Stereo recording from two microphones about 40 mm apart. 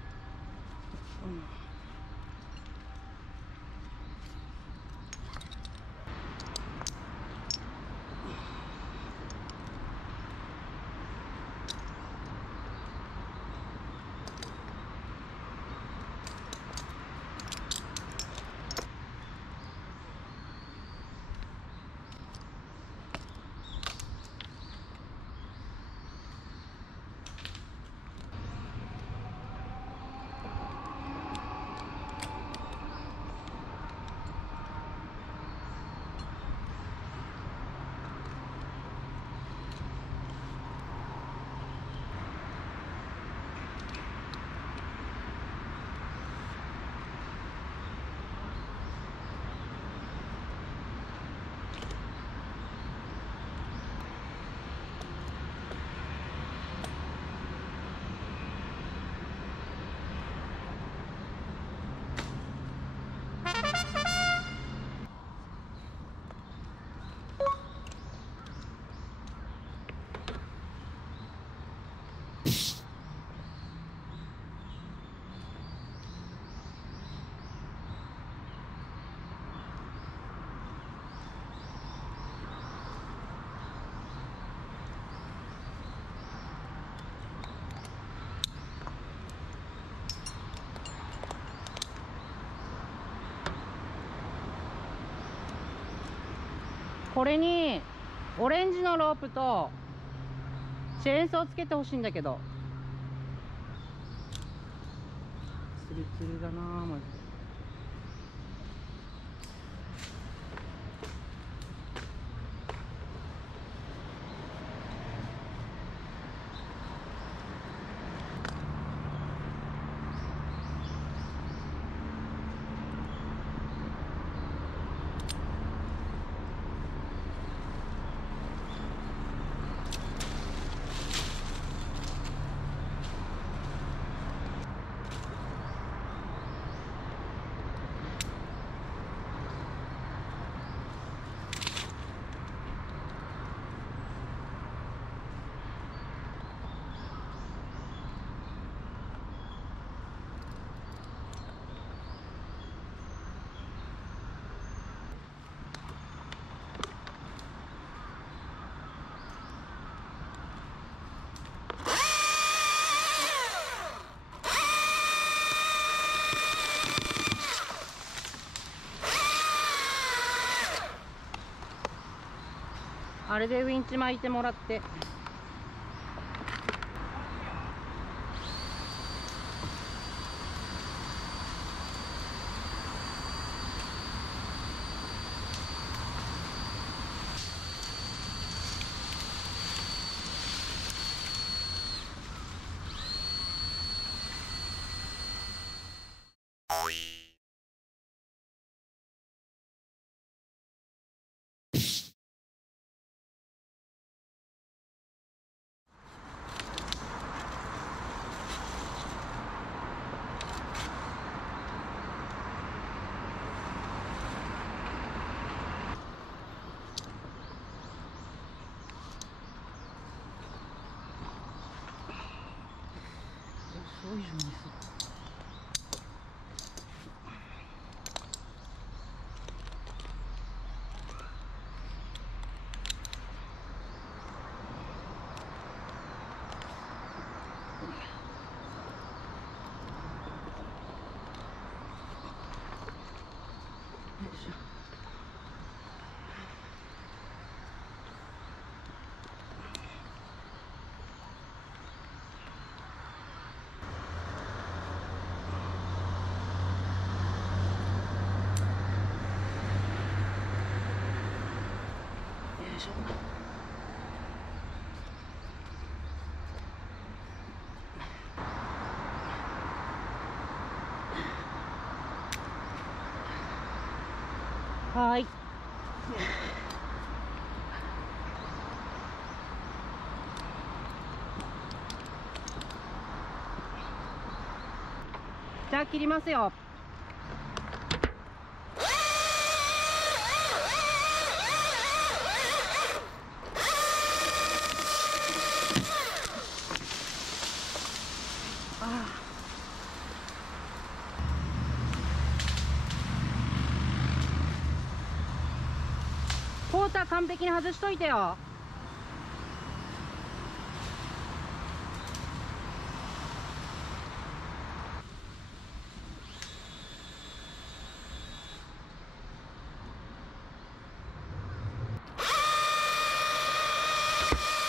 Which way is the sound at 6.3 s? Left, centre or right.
Centre.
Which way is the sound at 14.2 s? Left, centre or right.
Centre.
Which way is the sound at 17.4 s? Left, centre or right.
Centre.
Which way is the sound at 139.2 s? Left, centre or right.
Centre.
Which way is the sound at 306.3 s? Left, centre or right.
Centre.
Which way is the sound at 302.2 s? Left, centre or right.
Centre.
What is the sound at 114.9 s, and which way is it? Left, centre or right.
Vehicle, centre.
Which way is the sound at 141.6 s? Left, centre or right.
Centre.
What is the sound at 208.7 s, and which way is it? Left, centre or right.
Vehicle, centre.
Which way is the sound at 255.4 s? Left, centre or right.
Centre.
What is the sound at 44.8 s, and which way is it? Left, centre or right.
Vehicle, centre.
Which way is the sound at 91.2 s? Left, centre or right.
Centre.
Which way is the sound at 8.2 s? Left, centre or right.
Centre.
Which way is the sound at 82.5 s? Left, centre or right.
Centre.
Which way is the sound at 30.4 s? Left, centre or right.
Right.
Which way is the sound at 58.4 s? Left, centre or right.
Centre.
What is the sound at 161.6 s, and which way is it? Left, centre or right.
Drill, centre.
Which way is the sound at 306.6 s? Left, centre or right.
Centre.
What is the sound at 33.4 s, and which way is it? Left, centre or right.
Vehicle, centre.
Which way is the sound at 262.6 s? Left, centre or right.
Centre.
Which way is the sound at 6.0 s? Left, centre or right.
Centre.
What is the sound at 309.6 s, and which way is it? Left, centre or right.
Vehicle, right.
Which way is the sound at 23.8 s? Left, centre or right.
Right.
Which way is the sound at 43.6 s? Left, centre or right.
Centre.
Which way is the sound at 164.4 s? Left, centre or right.
Centre.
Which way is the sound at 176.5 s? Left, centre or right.
Centre.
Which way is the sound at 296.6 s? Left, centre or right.
Centre.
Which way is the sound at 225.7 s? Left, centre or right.
Centre.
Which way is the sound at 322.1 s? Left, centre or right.
Centre.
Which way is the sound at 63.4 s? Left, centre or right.
Centre.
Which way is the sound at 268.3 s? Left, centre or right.
Centre.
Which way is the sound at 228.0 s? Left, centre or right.
Centre.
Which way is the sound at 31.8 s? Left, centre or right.
Right.